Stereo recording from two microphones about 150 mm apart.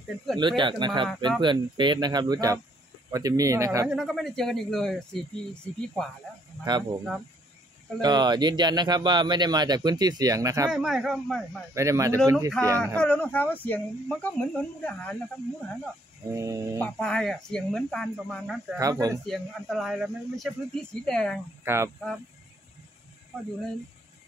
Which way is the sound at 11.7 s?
20° right (ahead or behind).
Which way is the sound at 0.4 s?
30° right (ahead or behind).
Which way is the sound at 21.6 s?
15° right (ahead or behind).